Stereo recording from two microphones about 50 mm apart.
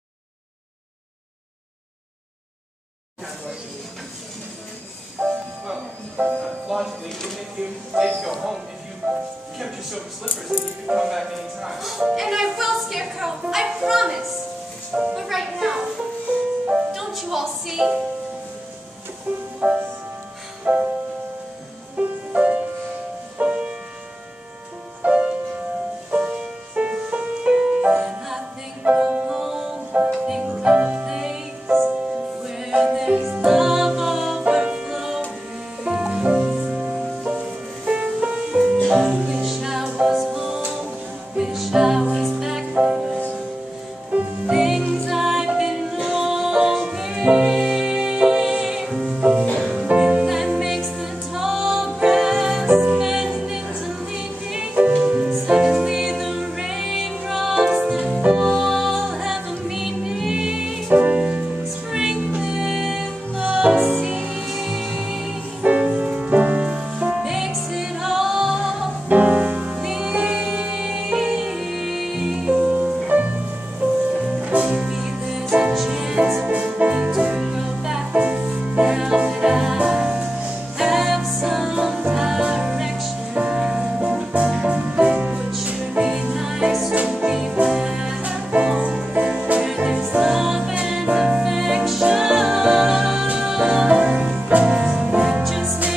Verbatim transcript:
Well, logically, even if you did go home, if you kept your silver slippers, then you could come back anytime. And I will, Scarecrow. I promise. But right now, don't you all see? When I think of home, I think of a place where there's love overflowing. I wish I was home, I wish I was back there. Things I've been knowing. Wind that makes the tall grass bend into leaning. Suddenly the raindrops that fall have a meaning. Sprinkling the sea makes it all leave. Maybe there's a chance for me to go back now that I have some direction. It would sure be nice to be back home where there's love and affection.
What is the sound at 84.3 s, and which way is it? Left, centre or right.
Music, right.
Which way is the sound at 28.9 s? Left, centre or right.
Right.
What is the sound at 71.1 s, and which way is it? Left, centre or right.
Music, centre.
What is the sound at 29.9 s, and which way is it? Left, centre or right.
Music, right.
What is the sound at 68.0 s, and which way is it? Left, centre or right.
Music, centre.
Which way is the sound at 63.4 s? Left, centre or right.
Right.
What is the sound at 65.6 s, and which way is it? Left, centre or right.
Music, right.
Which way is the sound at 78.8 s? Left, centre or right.
Centre.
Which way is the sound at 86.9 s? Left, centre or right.
Right.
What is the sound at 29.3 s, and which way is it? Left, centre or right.
Music, centre.